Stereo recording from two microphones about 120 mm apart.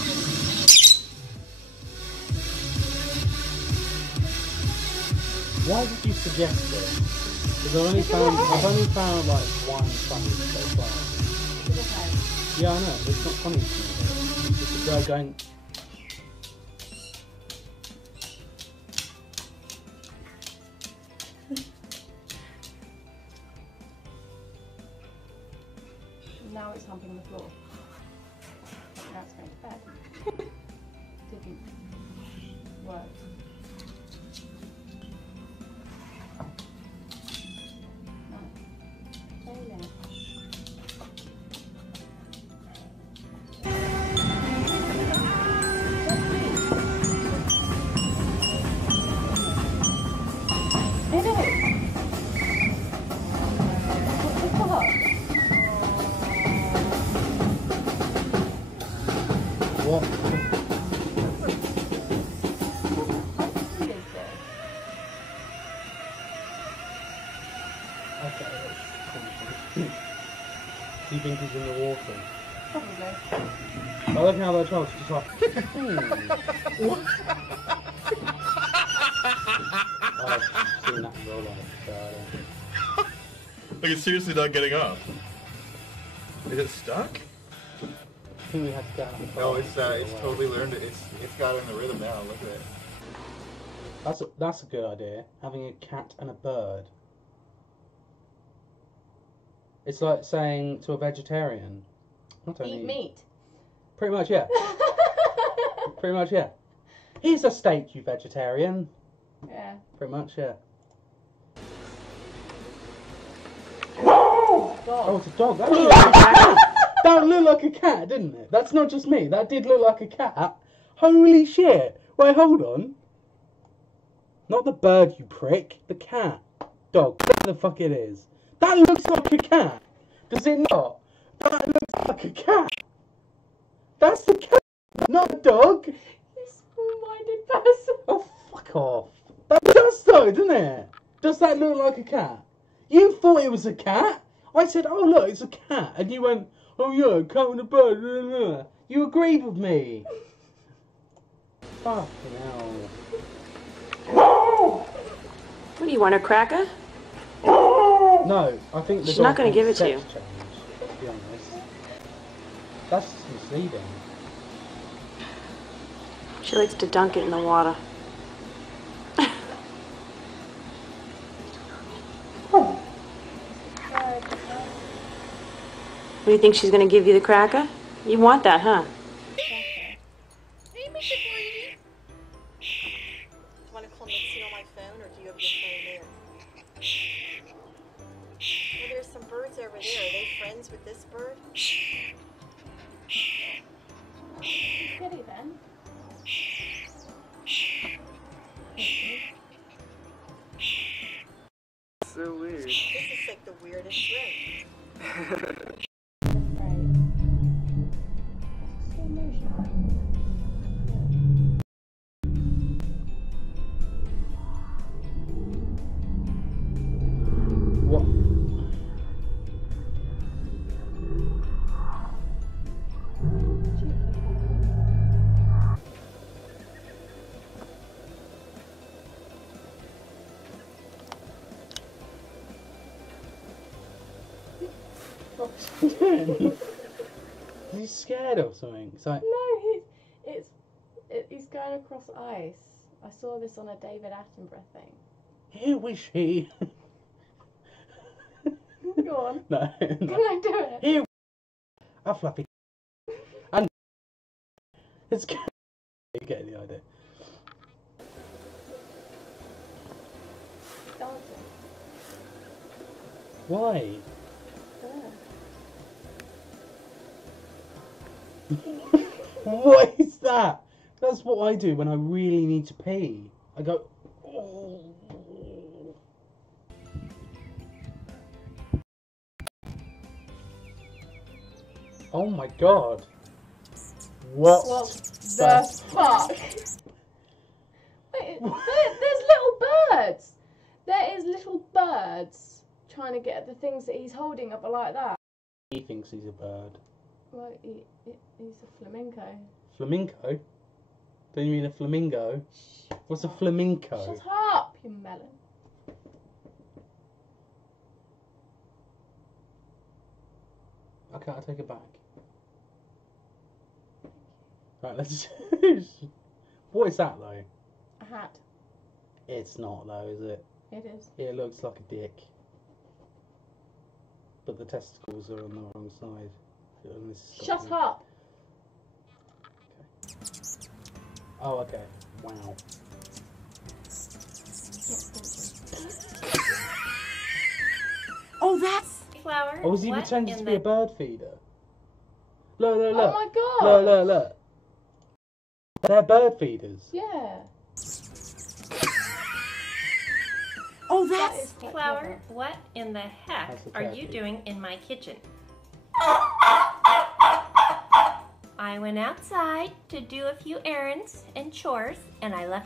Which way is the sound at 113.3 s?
Centre (ahead or behind).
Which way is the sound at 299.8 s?
5° right (ahead or behind).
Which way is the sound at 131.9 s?
5° right (ahead or behind).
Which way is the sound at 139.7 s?
10° right (ahead or behind).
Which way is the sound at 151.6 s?
Centre (ahead or behind).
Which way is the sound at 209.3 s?
Centre (ahead or behind).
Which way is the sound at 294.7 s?
15° left (ahead or behind).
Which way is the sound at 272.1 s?
10° right (ahead or behind).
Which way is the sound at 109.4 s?
10° left (ahead or behind).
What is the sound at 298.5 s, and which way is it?
A woman's voice, 10° left (ahead or behind).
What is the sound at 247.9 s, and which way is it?
Laughter, 10° right (ahead or behind).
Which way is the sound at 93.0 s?
Centre (ahead or behind).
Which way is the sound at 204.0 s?
Centre (ahead or behind).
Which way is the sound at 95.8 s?
10° right (ahead or behind).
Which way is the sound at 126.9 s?
20° right (ahead or behind).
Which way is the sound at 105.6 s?
5° left (ahead or behind).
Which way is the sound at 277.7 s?
Centre (ahead or behind).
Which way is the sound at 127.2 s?
Centre (ahead or behind).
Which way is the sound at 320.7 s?
5° left (ahead or behind).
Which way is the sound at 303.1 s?
10° right (ahead or behind).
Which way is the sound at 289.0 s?
5° left (ahead or behind).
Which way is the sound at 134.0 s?
10° right (ahead or behind).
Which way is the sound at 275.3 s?
5° right (ahead or behind).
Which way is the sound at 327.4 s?
Centre (ahead or behind).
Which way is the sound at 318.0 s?
10° left (ahead or behind).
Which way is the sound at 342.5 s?
10° right (ahead or behind).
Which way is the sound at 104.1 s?
5° right (ahead or behind).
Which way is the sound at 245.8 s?
10° right (ahead or behind).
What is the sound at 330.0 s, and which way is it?
Music, centre (ahead or behind).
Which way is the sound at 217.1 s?
Centre (ahead or behind).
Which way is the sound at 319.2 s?
10° right (ahead or behind).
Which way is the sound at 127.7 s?
20° right (ahead or behind).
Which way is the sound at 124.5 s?
20° right (ahead or behind).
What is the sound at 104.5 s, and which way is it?
Laughter, 5° left (ahead or behind).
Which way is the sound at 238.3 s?
10° right (ahead or behind).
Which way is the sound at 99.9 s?
10° right (ahead or behind).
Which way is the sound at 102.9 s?
5° left (ahead or behind).